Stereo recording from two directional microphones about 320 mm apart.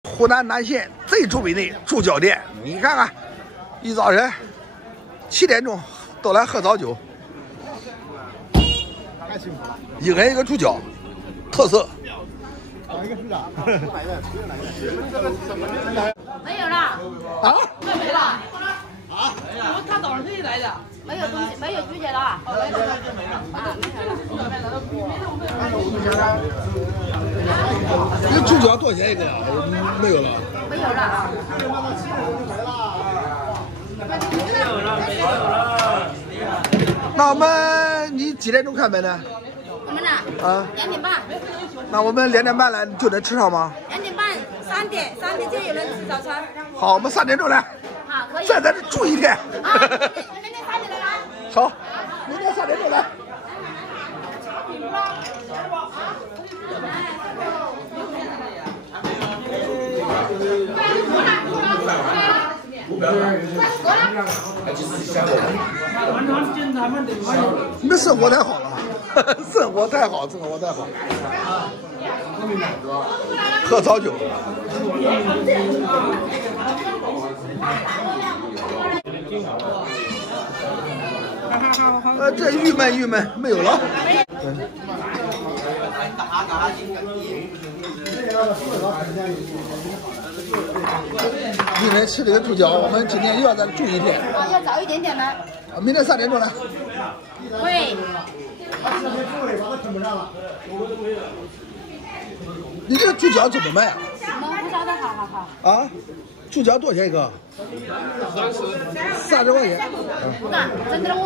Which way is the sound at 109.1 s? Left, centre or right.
Centre.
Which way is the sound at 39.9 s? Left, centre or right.
Right.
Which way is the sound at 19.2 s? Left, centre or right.
Left.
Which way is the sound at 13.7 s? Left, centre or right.
Right.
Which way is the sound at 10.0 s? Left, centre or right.
Centre.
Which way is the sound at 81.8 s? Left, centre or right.
Left.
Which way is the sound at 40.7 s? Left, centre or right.
Centre.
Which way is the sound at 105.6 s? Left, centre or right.
Left.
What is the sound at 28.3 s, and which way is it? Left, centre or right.
Speech, centre.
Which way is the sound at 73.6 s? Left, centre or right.
Centre.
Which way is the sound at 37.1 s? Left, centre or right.
Centre.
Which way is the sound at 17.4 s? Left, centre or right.
Centre.